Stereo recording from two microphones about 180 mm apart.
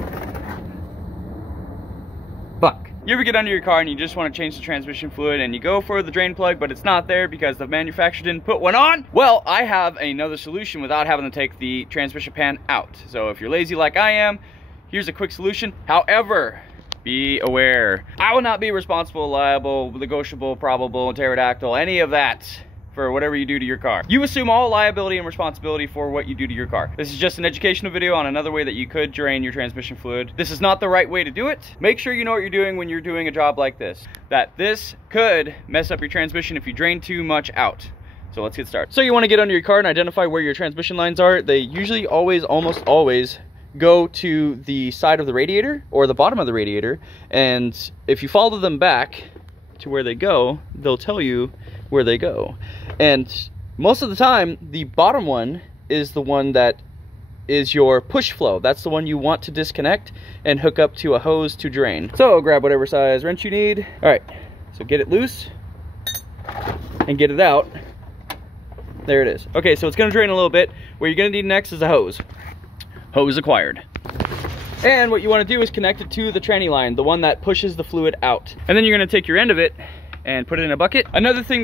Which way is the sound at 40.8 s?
5° left (ahead or behind).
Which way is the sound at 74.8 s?
20° left (ahead or behind).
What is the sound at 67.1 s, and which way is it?
Speech, 25° right (ahead or behind).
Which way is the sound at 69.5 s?
5° left (ahead or behind).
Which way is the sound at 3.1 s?
Centre (ahead or behind).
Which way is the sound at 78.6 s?
Centre (ahead or behind).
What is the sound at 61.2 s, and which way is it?
Speech, 5° right (ahead or behind).